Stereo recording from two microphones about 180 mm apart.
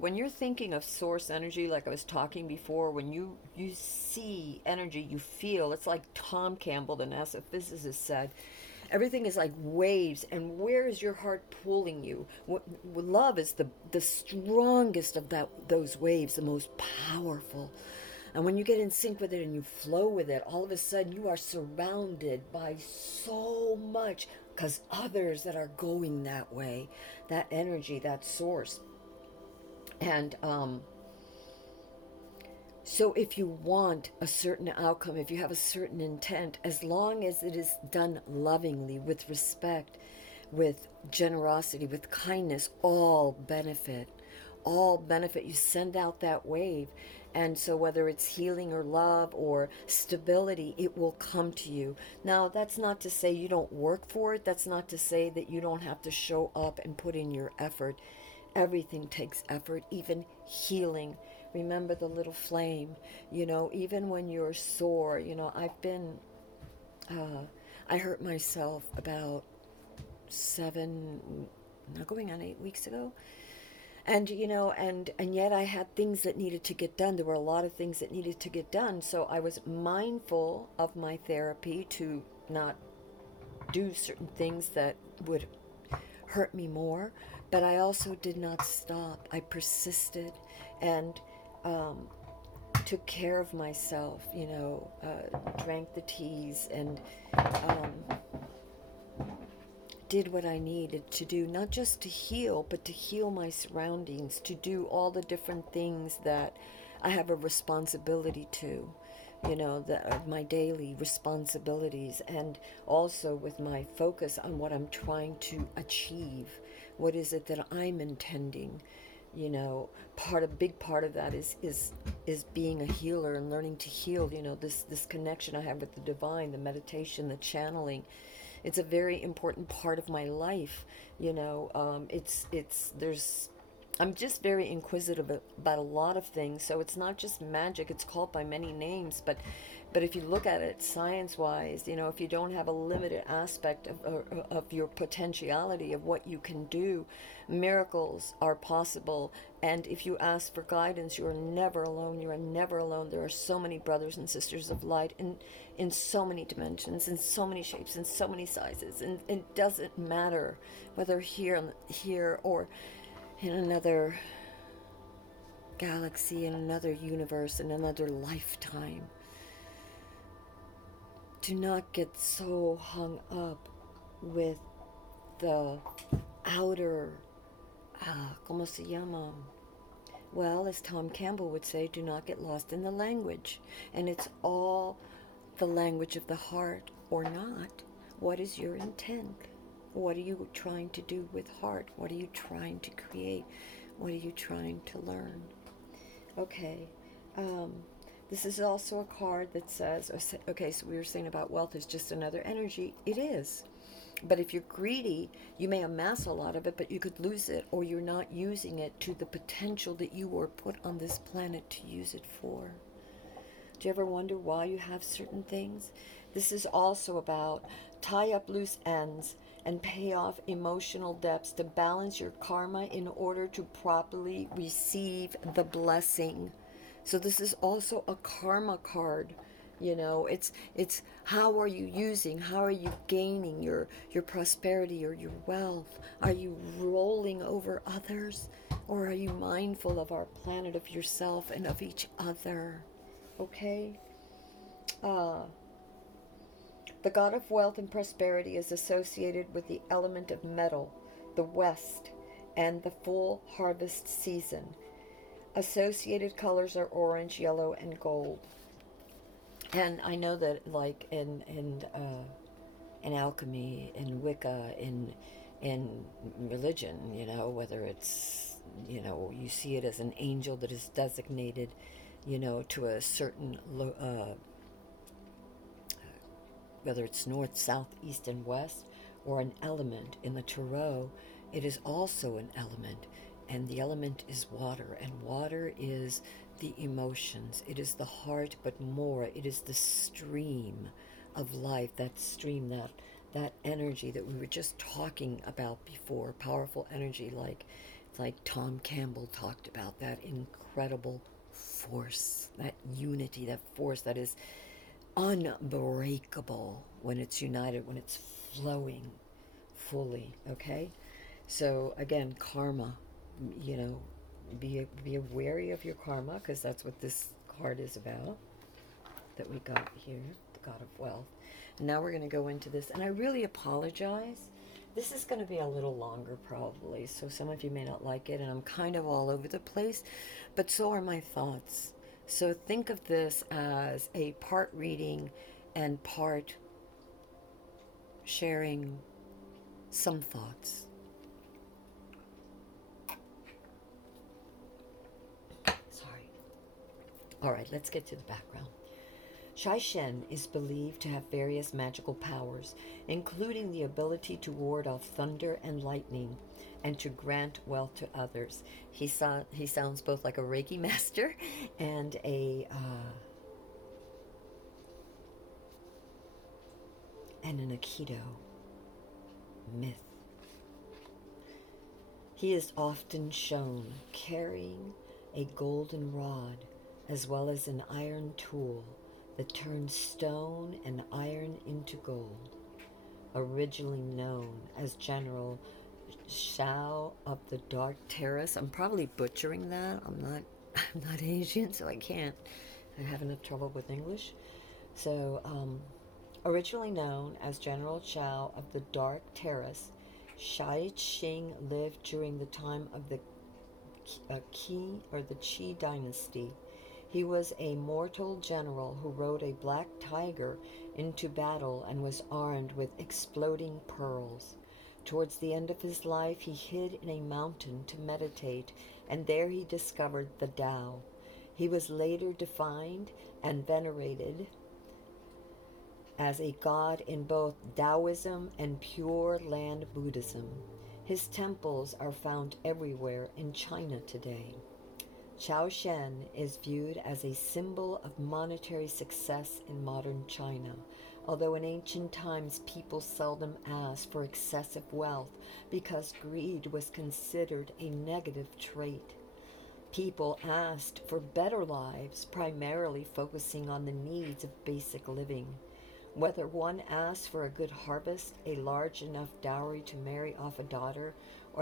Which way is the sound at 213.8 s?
40° left (ahead or behind).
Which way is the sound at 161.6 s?
50° left (ahead or behind).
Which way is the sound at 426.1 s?
40° left (ahead or behind).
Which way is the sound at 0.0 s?
50° left (ahead or behind).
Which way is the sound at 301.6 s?
55° left (ahead or behind).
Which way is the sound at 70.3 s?
50° left (ahead or behind).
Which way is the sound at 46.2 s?
50° left (ahead or behind).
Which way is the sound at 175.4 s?
45° left (ahead or behind).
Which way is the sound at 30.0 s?
50° left (ahead or behind).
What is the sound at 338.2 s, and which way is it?
Speech, 50° left (ahead or behind).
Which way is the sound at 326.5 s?
45° left (ahead or behind).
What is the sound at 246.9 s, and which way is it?
Speech, 45° left (ahead or behind).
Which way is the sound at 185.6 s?
55° left (ahead or behind).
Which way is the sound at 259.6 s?
50° left (ahead or behind).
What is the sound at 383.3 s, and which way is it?
Speech, 40° left (ahead or behind).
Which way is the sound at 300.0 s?
50° left (ahead or behind).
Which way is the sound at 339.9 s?
55° left (ahead or behind).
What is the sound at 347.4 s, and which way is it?
Speech, 50° left (ahead or behind).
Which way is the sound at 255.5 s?
45° left (ahead or behind).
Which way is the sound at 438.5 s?
35° left (ahead or behind).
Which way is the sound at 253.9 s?
45° left (ahead or behind).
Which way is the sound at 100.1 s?
50° left (ahead or behind).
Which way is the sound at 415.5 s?
35° left (ahead or behind).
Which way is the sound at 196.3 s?
45° left (ahead or behind).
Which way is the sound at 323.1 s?
55° left (ahead or behind).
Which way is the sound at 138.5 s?
45° left (ahead or behind).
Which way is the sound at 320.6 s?
45° left (ahead or behind).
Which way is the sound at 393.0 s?
50° left (ahead or behind).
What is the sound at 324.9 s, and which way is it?
A woman's voice, 35° left (ahead or behind).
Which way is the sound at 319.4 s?
45° left (ahead or behind).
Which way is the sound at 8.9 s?
55° left (ahead or behind).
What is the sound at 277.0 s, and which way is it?
Speech, 50° left (ahead or behind).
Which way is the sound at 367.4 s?
40° left (ahead or behind).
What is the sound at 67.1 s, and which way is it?
Speech, 45° left (ahead or behind).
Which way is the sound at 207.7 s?
50° left (ahead or behind).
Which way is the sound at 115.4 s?
50° left (ahead or behind).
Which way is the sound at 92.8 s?
45° left (ahead or behind).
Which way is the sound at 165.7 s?
55° left (ahead or behind).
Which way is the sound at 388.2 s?
55° left (ahead or behind).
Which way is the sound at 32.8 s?
50° left (ahead or behind).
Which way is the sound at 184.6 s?
45° left (ahead or behind).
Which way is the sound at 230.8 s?
60° left (ahead or behind).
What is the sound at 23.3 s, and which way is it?
Speech, 45° left (ahead or behind).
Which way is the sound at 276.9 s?
45° left (ahead or behind).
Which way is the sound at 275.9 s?
50° left (ahead or behind).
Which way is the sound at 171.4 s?
55° left (ahead or behind).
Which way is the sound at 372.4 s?
40° left (ahead or behind).